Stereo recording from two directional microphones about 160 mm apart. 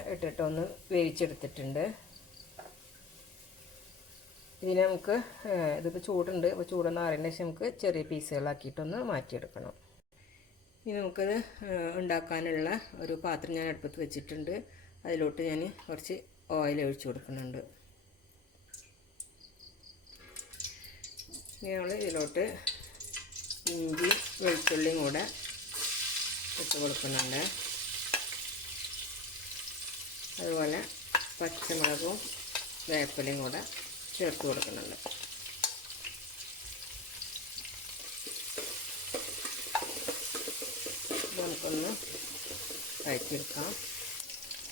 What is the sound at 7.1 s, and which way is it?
A woman's voice, 5° left (ahead or behind).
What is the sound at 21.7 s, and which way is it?
Speech, 75° left (ahead or behind).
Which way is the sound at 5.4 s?
5° left (ahead or behind).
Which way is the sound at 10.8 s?
65° left (ahead or behind).